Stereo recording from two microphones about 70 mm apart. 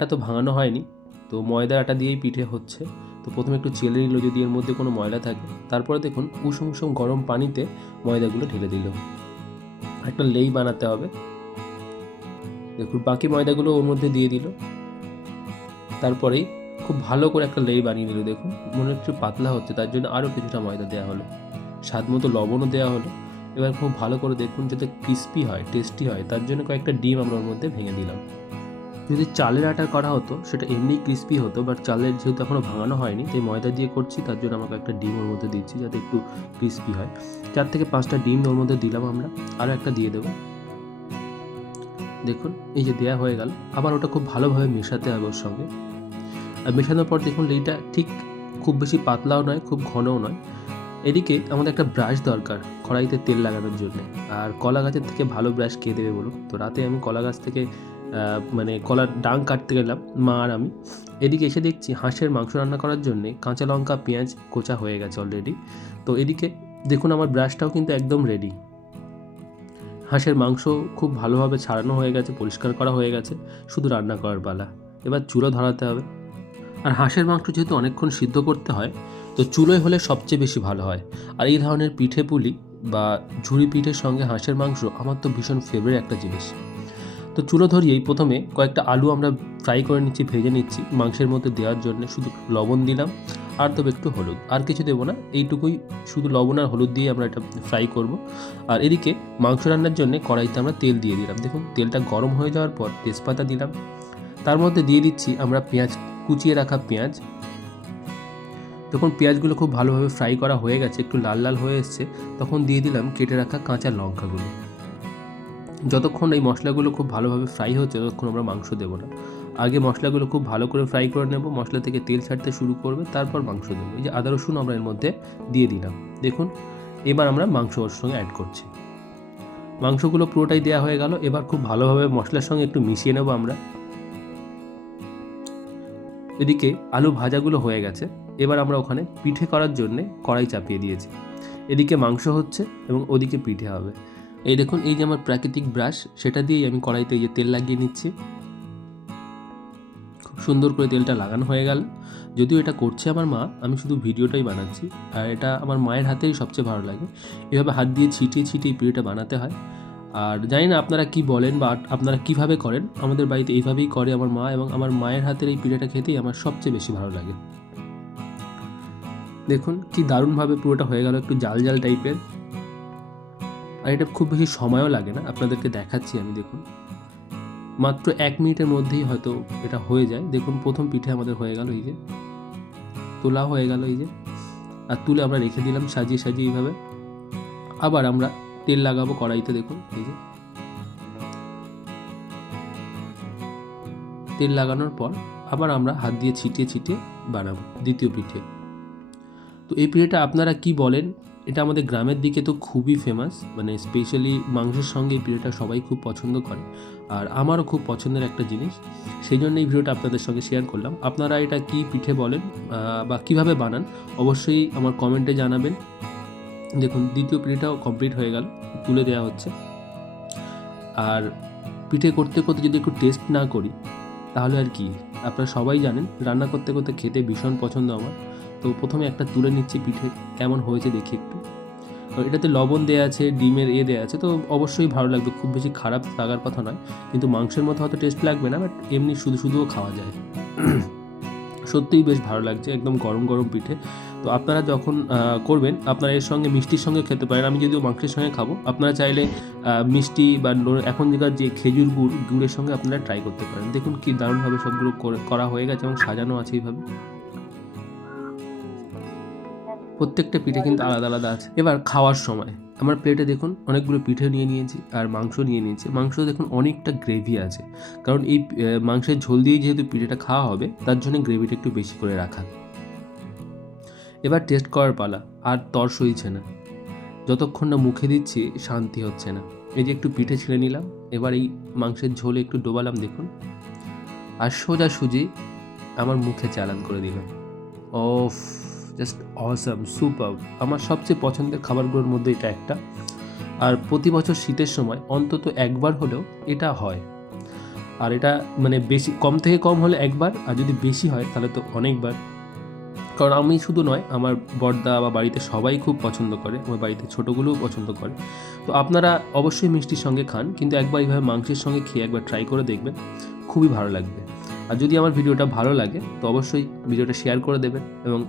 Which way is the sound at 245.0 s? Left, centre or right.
Left.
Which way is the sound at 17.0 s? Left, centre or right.
Left.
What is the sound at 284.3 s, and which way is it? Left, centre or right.
Speech, left.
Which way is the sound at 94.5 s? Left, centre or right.
Left.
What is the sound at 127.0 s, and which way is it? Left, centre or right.
Speech, left.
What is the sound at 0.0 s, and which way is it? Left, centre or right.
Speech, left.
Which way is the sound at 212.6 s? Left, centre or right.
Left.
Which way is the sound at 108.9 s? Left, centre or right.
Left.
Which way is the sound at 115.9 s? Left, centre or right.
Left.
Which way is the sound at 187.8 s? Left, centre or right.
Left.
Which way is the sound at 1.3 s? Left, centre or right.
Left.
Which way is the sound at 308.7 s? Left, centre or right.
Left.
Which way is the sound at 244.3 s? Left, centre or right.
Left.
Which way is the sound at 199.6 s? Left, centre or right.
Left.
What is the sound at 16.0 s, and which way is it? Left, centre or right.
Speech, left.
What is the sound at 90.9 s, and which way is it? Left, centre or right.
Speech, left.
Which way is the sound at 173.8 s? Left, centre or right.
Left.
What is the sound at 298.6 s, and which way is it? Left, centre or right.
Speech, left.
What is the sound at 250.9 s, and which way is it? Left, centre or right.
Speech, left.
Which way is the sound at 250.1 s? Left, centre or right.
Left.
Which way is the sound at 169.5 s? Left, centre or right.
Left.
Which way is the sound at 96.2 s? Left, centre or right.
Left.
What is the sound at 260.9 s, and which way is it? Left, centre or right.
Speech, left.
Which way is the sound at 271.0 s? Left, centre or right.
Left.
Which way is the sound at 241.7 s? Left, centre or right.
Left.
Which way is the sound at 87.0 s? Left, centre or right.
Left.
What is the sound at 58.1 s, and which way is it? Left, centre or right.
Speech, left.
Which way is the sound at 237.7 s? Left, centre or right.
Left.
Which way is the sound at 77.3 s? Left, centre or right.
Left.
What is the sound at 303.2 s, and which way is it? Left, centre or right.
Speech, left.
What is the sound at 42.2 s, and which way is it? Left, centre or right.
Speech, left.